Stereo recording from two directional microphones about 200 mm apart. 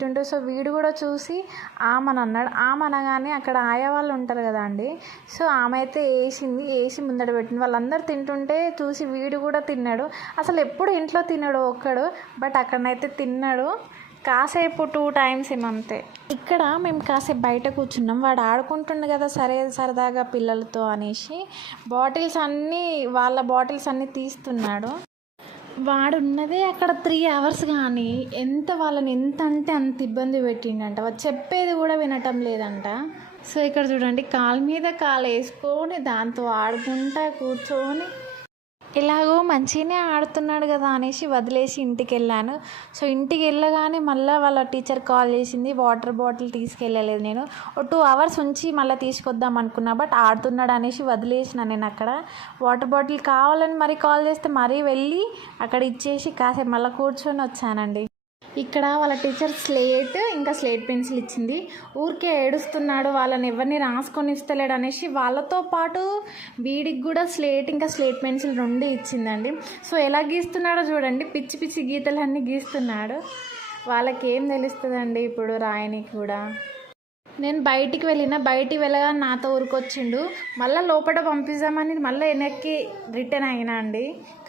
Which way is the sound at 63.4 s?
10° right (ahead or behind).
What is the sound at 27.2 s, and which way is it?
A woman's voice, 30° right (ahead or behind).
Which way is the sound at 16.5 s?
35° right (ahead or behind).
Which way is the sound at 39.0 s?
40° right (ahead or behind).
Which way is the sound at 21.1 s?
25° right (ahead or behind).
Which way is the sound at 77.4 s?
20° right (ahead or behind).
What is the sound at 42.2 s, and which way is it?
A woman's voice, 30° right (ahead or behind).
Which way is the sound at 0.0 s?
15° right (ahead or behind).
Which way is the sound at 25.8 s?
35° right (ahead or behind).